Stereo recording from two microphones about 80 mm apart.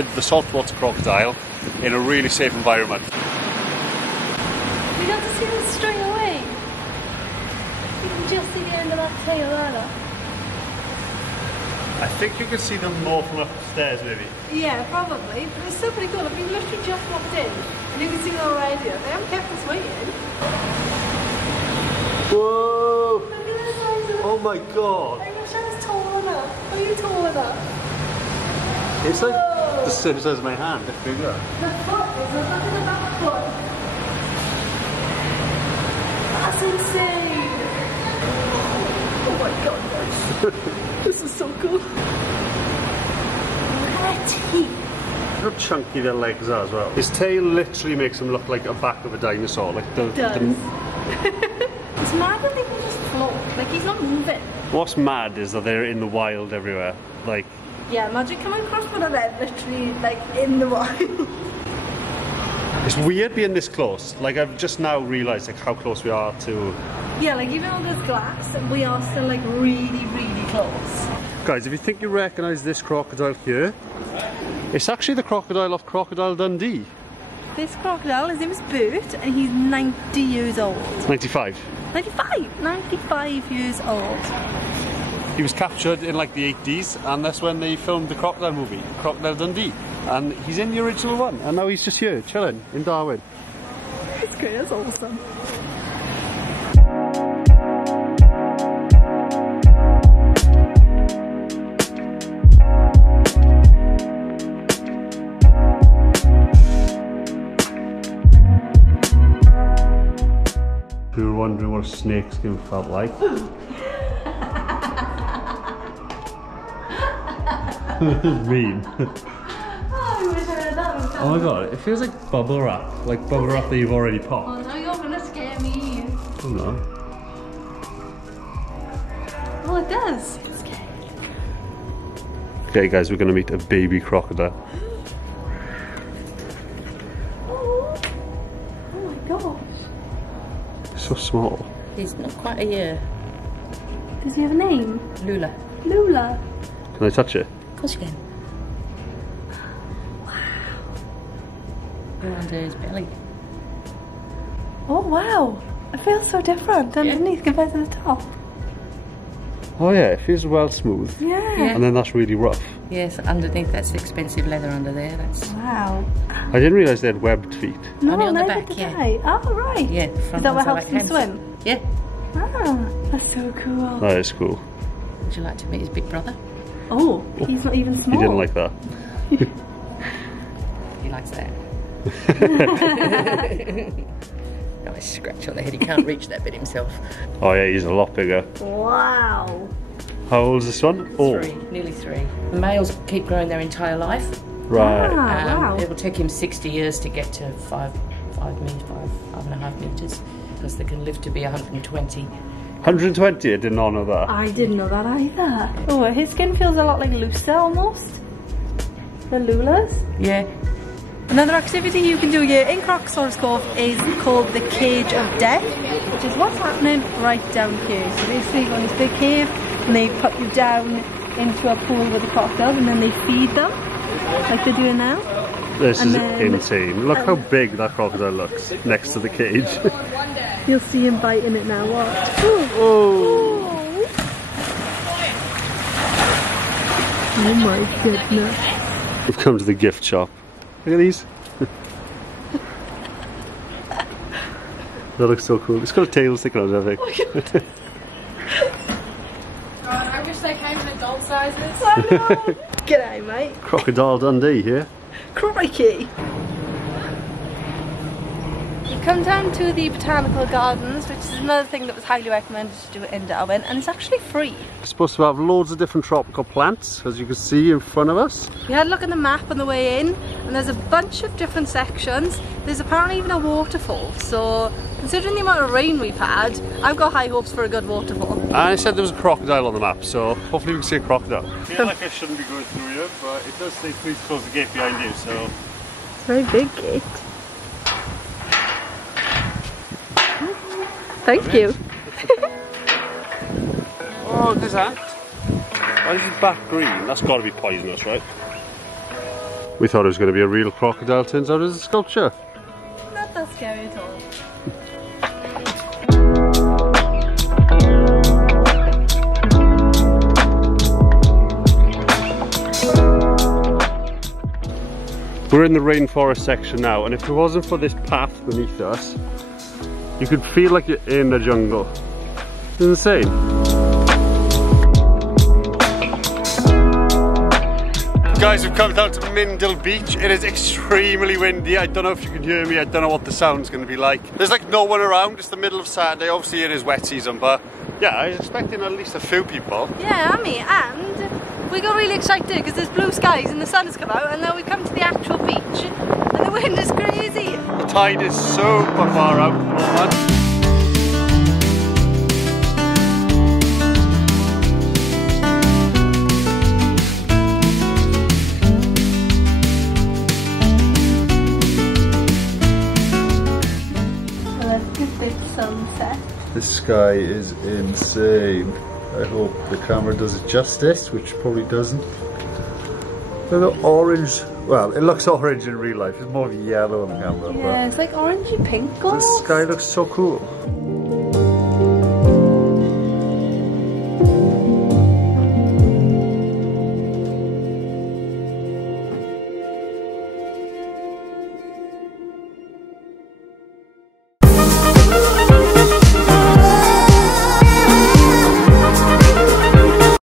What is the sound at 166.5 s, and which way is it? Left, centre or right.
Speech, centre.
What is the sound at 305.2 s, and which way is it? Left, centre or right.
Music, centre.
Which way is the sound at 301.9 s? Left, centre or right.
Centre.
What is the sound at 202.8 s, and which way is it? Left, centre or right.
Speech, centre.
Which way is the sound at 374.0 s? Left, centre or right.
Right.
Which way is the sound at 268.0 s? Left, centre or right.
Centre.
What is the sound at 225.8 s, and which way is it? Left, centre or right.
Speech, right.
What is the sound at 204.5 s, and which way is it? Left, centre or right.
A woman's voice, left.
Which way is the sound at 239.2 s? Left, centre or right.
Right.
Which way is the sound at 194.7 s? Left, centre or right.
Left.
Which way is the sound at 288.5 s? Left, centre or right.
Left.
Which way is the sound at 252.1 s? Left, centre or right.
Centre.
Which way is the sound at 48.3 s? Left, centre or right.
Centre.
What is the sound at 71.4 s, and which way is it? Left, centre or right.
Speech, right.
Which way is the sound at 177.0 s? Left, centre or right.
Left.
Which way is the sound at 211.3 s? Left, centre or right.
Centre.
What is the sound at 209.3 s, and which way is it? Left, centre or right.
A woman's voice, left.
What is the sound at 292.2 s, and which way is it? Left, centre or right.
Music, centre.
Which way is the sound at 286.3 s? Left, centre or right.
Centre.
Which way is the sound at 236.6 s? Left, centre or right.
Left.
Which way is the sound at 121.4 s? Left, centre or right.
Centre.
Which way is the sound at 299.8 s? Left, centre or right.
Centre.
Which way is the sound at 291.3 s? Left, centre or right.
Centre.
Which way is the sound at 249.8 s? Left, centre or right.
Right.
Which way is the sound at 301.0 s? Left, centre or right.
Centre.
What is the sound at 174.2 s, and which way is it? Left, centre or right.
Speech, centre.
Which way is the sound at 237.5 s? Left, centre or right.
Left.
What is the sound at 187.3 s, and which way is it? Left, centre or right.
Speech, centre.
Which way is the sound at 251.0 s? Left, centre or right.
Right.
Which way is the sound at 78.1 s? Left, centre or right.
Centre.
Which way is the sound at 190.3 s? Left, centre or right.
Centre.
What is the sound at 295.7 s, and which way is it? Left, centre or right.
Speech, left.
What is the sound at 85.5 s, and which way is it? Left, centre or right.
Speech, centre.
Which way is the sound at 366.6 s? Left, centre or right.
Right.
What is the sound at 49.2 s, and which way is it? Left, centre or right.
Speech, centre.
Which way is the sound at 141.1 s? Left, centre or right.
Centre.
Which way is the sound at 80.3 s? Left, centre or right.
Centre.